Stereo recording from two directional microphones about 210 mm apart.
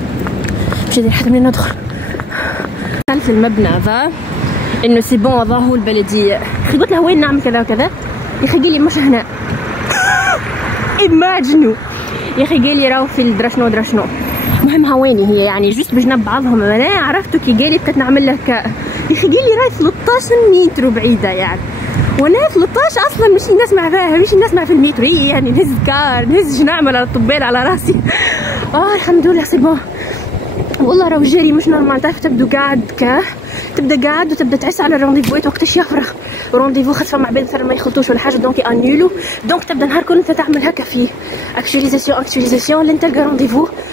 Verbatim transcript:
مش قادر حتى منين ندخل. دخلت المبنى ذا انه سي بون هذا هو البلديه. اخي قلت له وين نعمل كذا وكذا، يا اخي قال لي مش هنا. ايماجنوا يا اخي قال لي راهو في الدرشنو درشنو. المهم هواني هي يعني جوست بجنب بعضهم. انا عرفتو كي قال لي بقيت نعمل له هكا. يا اخي قال لي راهي ثلاثطاش متر بعيده يعني، وانا ثلاثطاش اصلا مش نسمع فيها، مش نسمع في المترو. هي يعني نهز كار نهز شنو نعمل على الطبال على راسي. اه الحمد لله سي بون. والله راهو الجري مش نورمال. تعرف تبدو قاعد كا تبدا قاعد وتبدا تعس على الرونديفوات وقتاش يفرغ رونديفو خاصه مع بعض مثلا ما يخلطوش ولا حاجه دونك انيولو. دونك تبدا نهار كل انت تعمل هكا في اكتواليزاسيون اكتواليزاسيون لين تلقى رونديفو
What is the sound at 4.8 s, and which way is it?
Speech, 10° left (ahead or behind).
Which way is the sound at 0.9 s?
10° left (ahead or behind).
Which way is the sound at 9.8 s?
15° left (ahead or behind).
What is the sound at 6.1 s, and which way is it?
Speech, 10° left (ahead or behind).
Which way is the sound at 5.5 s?
30° left (ahead or behind).